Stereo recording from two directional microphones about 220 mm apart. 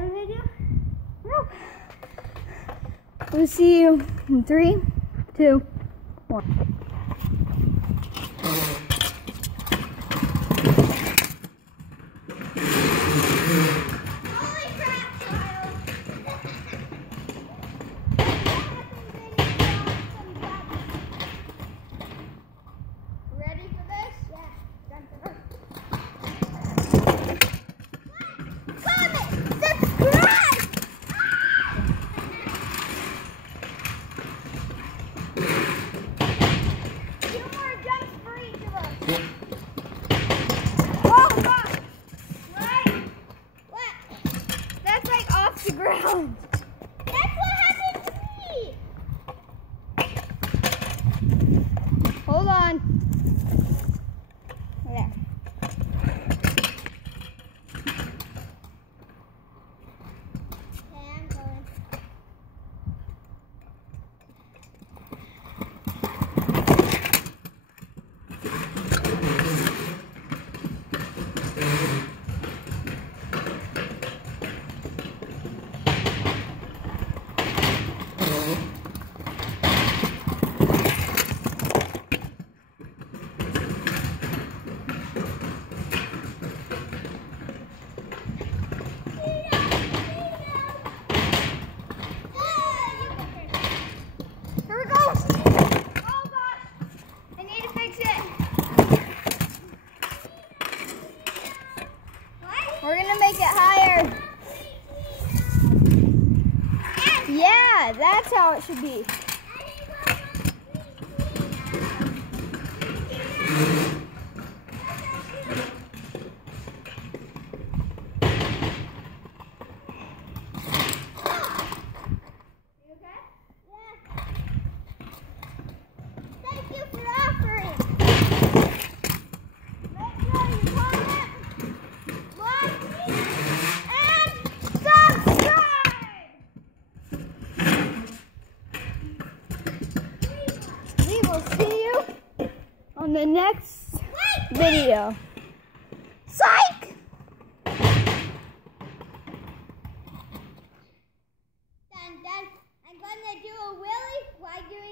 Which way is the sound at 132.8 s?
45° left (ahead or behind).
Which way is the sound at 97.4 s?
40° left (ahead or behind).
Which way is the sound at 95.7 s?
45° left (ahead or behind).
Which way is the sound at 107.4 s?
20° left (ahead or behind).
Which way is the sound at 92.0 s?
20° right (ahead or behind).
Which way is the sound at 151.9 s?
20° right (ahead or behind).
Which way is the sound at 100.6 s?
35° left (ahead or behind).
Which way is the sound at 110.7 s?
35° left (ahead or behind).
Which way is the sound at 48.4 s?
20° right (ahead or behind).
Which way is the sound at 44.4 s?
45° left (ahead or behind).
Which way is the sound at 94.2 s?
20° right (ahead or behind).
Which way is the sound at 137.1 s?
40° left (ahead or behind).